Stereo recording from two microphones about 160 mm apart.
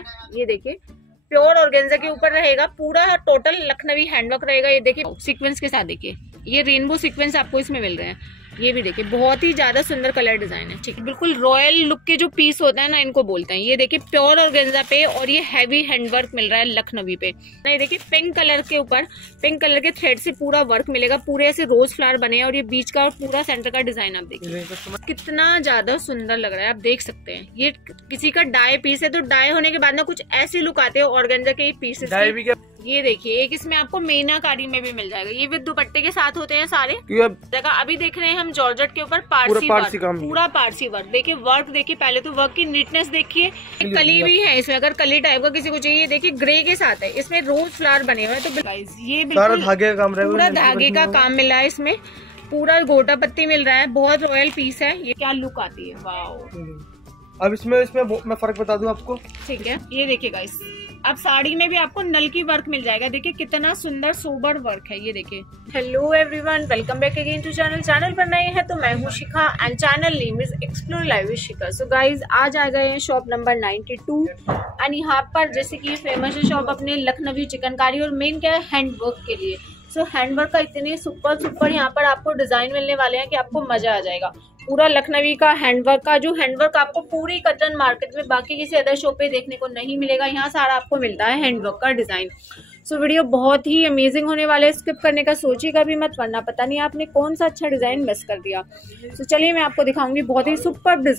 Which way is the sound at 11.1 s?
55° left (ahead or behind).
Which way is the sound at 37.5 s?
35° left (ahead or behind).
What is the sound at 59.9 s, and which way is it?
A woman's voice, 50° left (ahead or behind).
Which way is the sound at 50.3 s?
70° left (ahead or behind).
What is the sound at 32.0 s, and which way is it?
Speech, 5° left (ahead or behind).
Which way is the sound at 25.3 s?
90° left.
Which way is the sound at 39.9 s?
10° left (ahead or behind).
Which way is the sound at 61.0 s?
50° left (ahead or behind).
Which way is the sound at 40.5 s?
45° left (ahead or behind).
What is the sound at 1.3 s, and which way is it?
A woman's voice, 90° left.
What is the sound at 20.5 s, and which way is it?
Speech, 90° left.